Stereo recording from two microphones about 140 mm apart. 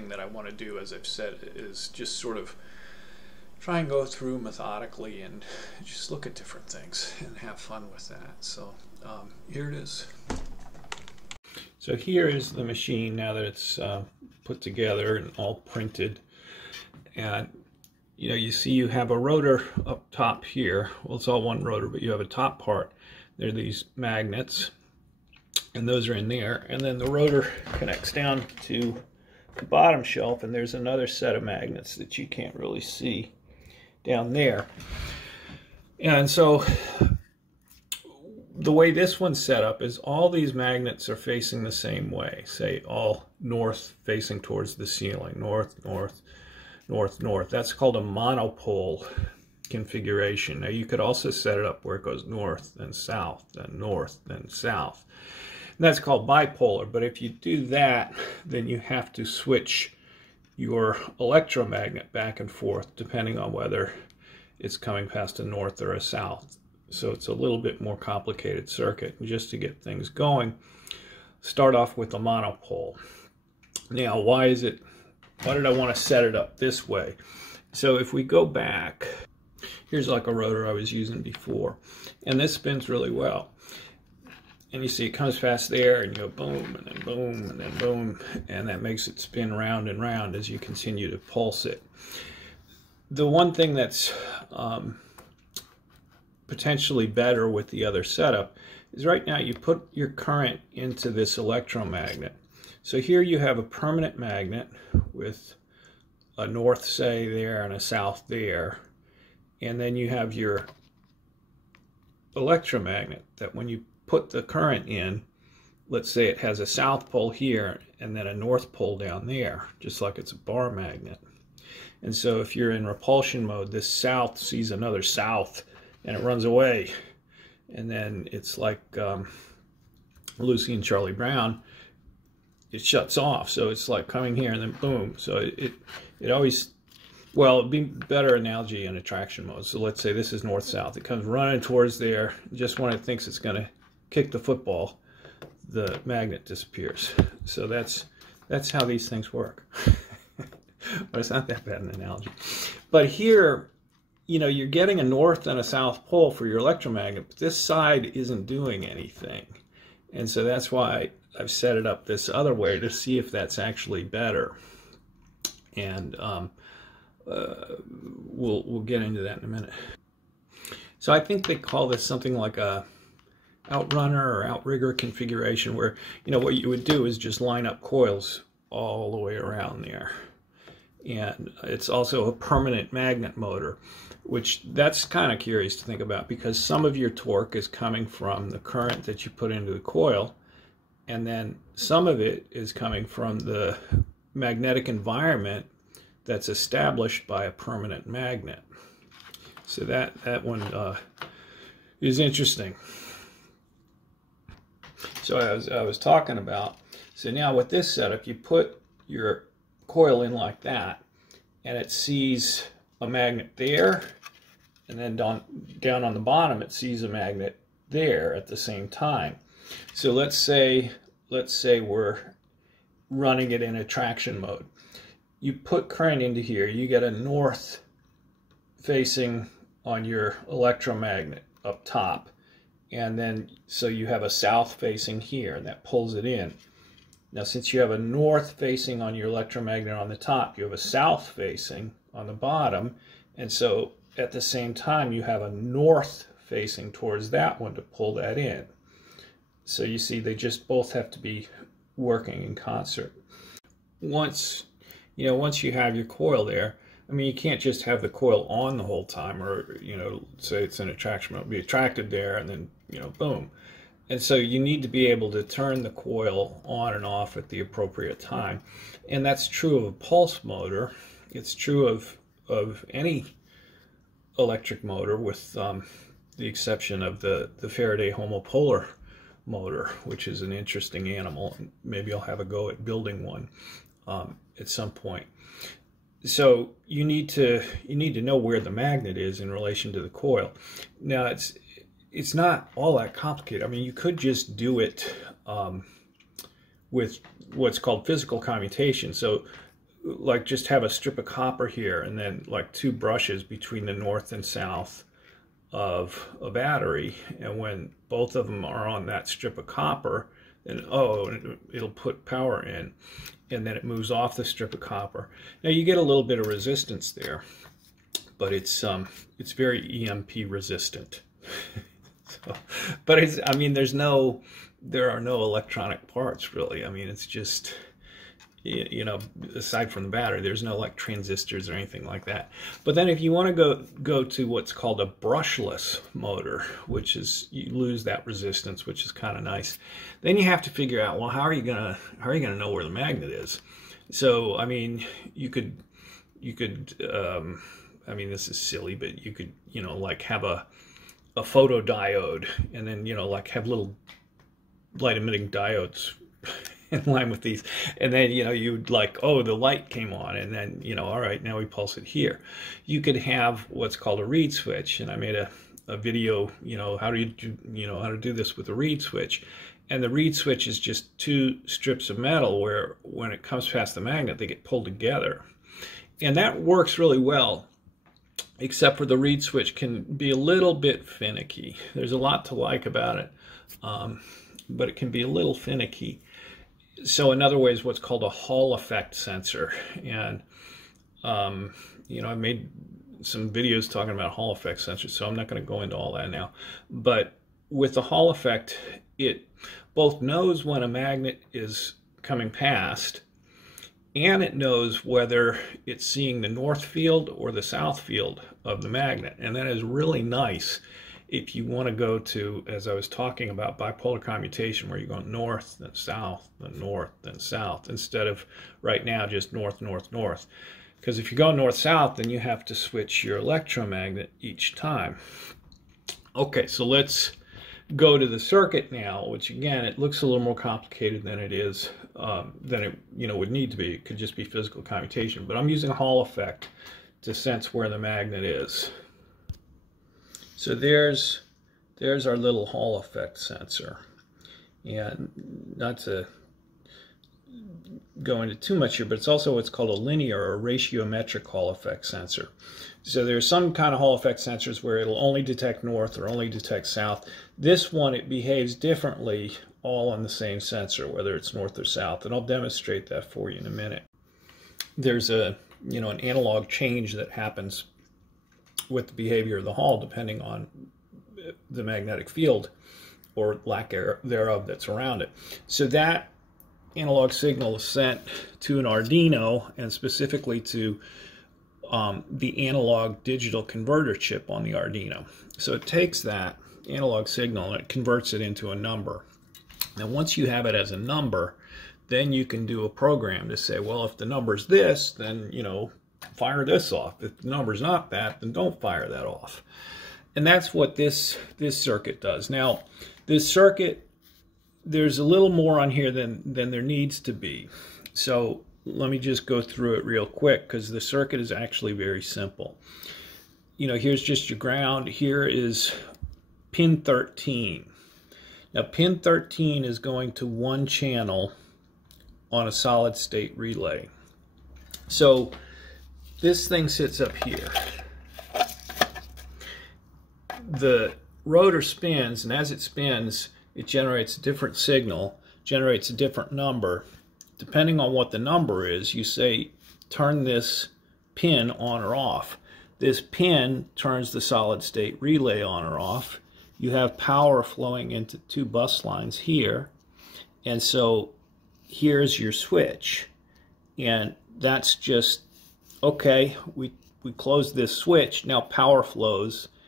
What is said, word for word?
that I want to do, as I've said, is just sort of try and go through methodically and just look at different things and have fun with that. So um, here it is. So here is the machine now that it's uh, put together and all printed. And you know, you see you have a rotor up top here. Well, it's all one rotor, but you have a top part. There are these magnets, and those are in there. And then the rotor connects down to the bottom shelf, and there's another set of magnets that you can't really see down there. And so the way this one's set up is all these magnets are facing the same way, say all north facing towards the ceiling, north, north, north, north. That's called a monopole configuration. Now you could also set it up where it goes north, then south, then north, then south. And that's called bipolar. But if you do that, then you have to switch your electromagnet back and forth depending on whether it's coming past a north or a south. So it's a little bit more complicated circuit. Just to get things going, start off with a monopole. Now, why is it, why did I want to set it up this way? So if we go back, here's like a rotor I was using before, and this spins really well. And you see it comes past there, and you go boom, and then boom, and then boom, and that makes it spin round and round as you continue to pulse it. The one thing that's um, potentially better with the other setup is right now you put your current into this electromagnet. So here you have a permanent magnet with a north, say, there, and a south there. And then you have your electromagnet that when you put the current in, let's say it has a south pole here and then a north pole down there, just like it's a bar magnet. And so if you're in repulsion mode, this south sees another south and it runs away. And then it's like um, Lucy and Charlie Brown, it shuts off. So it's like coming here and then boom. So it, it, it always, well, it'd be better analogy in attraction mode. So let's say this is north-south. It comes running towards there. Just when it thinks it's going to kick the football, the magnet disappears. So that's that's how these things work. But it's not that bad an analogy. But here, you know, you're getting a north and a south pole for your electromagnet, but this side isn't doing anything. And so that's why I've set it up this other way to see if that's actually better. And um, uh, we'll, we'll get into that in a minute. So I think they call this something like a outrunner or outrigger configuration, where, you know, what you would do is just line up coils all the way around there. And it's also a permanent magnet motor, which that's kind of curious to think about, because some of your torque is coming from the current that you put into the coil, and then some of it is coming from the magnetic environment that's established by a permanent magnet. So that, that one uh, is interesting. So I was, I was talking about, so now with this setup, you put your coil in like that, and it sees a magnet there, and then down, down on the bottom it sees a magnet there at the same time. So let's say let's say we're running it in attraction mode. You put current into here, you get a north facing on your electromagnet up top, and then so you have a south facing here, and that pulls it in. Now, since you have a north facing on your electromagnet on the top, you have a south facing on the bottom, and so at the same time you have a north facing towards that one to pull that in. So you see, they just both have to be working in concert. Once, you know, once you have your coil there, I mean, you can't just have the coil on the whole time, or, you know, say it's an attraction mode, be attracted there, and then, you know, boom. And so you need to be able to turn the coil on and off at the appropriate time. And that's true of a pulse motor. It's true of, of any electric motor, with um, the exception of the, the Faraday homopolar motor, which is an interesting animal. Maybe I'll have a go at building one um, at some point. So you need to you need to know where the magnet is in relation to the coil. Now, it's it's not all that complicated. I mean, you could just do it um, with what's called physical commutation. So like just have a strip of copper here and then like two brushes between the north and south of a battery, and when both of them are on that strip of copper, then oh, it'll put power in, and then it moves off the strip of copper. Now you get a little bit of resistance there, but it's um it's very E M P resistant. So, but it's I mean there's no there are no electronic parts really. I mean it's just, you know, aside from the battery, there's no like transistors or anything like that. But then if you want to go go to what's called a brushless motor, which is you lose that resistance, which is kind of nice, then you have to figure out, well, how are you gonna how are you gonna know where the magnet is? So I mean, you could you could um, I mean this is silly, but you could you know like have a a photodiode, and then you know like have little light emitting diodes in line with these, and then you know you'd like, oh, the light came on, and then you know all right, now we pulse it here. You could have what's called a reed switch, and I made a, a video, you know how do you do you know how to do this with a reed switch. And the reed switch is just two strips of metal where when it comes past the magnet they get pulled together, and that works really well, except for the reed switch can be a little bit finicky. There's a lot to like about it, um, but it can be a little finicky. So another way is what's called a Hall effect sensor, and um, you know I made some videos talking about Hall effect sensors, so I'm not going to go into all that now. But with the Hall effect, it both knows when a magnet is coming past, and it knows whether it's seeing the north field or the south field of the magnet, and that is really nice if you want to go to, as I was talking about, bipolar commutation, where you're going north, then south, then north, then south, instead of right now just north, north, north. Because if you go north-south, then you have to switch your electromagnet each time. Okay, so let's go to the circuit now, which again, it looks a little more complicated than it is, um, than it you know would need to be. It could just be physical commutation, but I'm using a Hall effect to sense where the magnet is. So there's there's our little Hall effect sensor, and not to go into too much here, but it's also what's called a linear or ratiometric Hall effect sensor. So there's some kind of Hall effect sensors where it'll only detect north or only detect south. This one, it behaves differently all on the same sensor, whether it's north or south, and I'll demonstrate that for you in a minute. There's a you know an analog change that happens with the behavior of the Hall depending on the magnetic field or lack thereof that's around it. So that analog signal is sent to an Arduino, and specifically to um, the analog digital converter chip on the Arduino. So it takes that analog signal and it converts it into a number. Now once you have it as a number, then you can do a program to say, well, if the number's this, then you know fire this off. If the number's not that, then don't fire that off. And that's what this this circuit does. Now, this circuit, there's a little more on here than than there needs to be. So let me just go through it real quick, because the circuit is actually very simple. You know, here's just your ground. Here is pin thirteen. Now, pin thirteen is going to one channel on a solid state relay. So this thing sits up here. The rotor spins, and as it spins, it generates a different signal, generates a different number. Depending on what the number is, you say, turn this pin on or off. This pin turns the solid state relay on or off. You have power flowing into two bus lines here, and so here's your switch, and that's just okay, we, we close this switch, now power flows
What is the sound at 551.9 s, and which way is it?
Speech, 40° right (ahead or behind).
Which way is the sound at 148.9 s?
50° right (ahead or behind).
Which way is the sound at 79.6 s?
45° right (ahead or behind).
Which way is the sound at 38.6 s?
45° right (ahead or behind).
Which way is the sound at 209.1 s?
20° right (ahead or behind).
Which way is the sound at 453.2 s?
35° right (ahead or behind).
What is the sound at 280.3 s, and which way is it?
Speech, 15° right (ahead or behind).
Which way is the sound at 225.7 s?
40° right (ahead or behind).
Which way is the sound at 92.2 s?
50° right (ahead or behind).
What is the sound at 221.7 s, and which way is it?
Speech, 25° right (ahead or behind).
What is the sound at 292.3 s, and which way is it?
Speech, 15° right (ahead or behind).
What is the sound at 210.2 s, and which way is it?
Speech, 35° right (ahead or behind).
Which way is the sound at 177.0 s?
50° right (ahead or behind).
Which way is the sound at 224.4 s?
40° right (ahead or behind).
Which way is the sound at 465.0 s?
45° right (ahead or behind).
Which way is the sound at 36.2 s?
45° right (ahead or behind).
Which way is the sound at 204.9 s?
45° right (ahead or behind).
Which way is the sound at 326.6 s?
10° right (ahead or behind).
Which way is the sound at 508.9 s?
30° right (ahead or behind).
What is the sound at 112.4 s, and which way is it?
Speech, 55° right (ahead or behind).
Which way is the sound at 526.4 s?
35° right (ahead or behind).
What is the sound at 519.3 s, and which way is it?
Speech, 30° right (ahead or behind).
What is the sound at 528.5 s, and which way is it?
Chopping, 10° left (ahead or behind).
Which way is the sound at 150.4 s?
20° right (ahead or behind).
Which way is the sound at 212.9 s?
25° right (ahead or behind).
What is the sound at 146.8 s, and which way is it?
Speech, 40° right (ahead or behind).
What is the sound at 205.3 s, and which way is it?
Speech, 30° right (ahead or behind).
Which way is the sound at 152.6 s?
45° right (ahead or behind).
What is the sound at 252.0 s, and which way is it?
Speech, 20° right (ahead or behind).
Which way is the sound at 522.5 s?
35° right (ahead or behind).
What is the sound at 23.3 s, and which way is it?
Speech, 10° right (ahead or behind).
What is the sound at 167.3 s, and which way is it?
Speech, 50° right (ahead or behind).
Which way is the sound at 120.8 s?
50° right (ahead or behind).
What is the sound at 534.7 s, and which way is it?
Speech, 40° right (ahead or behind).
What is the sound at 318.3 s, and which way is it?
Speech, 15° right (ahead or behind).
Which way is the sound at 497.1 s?
20° right (ahead or behind).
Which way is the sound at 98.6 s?
45° right (ahead or behind).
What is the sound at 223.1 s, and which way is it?
Speech, 40° right (ahead or behind).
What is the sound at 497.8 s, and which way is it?
Speech, 35° right (ahead or behind).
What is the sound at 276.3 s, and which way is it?
Speech, 50° right (ahead or behind).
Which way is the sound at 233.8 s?
30° right (ahead or behind).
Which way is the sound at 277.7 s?
15° right (ahead or behind).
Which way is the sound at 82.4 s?
45° right (ahead or behind).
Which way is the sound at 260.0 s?
45° right (ahead or behind).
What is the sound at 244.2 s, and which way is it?
Speech, 45° right (ahead or behind).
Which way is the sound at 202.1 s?
15° right (ahead or behind).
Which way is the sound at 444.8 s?
40° right (ahead or behind).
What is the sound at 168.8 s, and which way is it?
Speech, 45° right (ahead or behind).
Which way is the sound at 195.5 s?
20° right (ahead or behind).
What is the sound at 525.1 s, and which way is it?
Speech, 35° right (ahead or behind).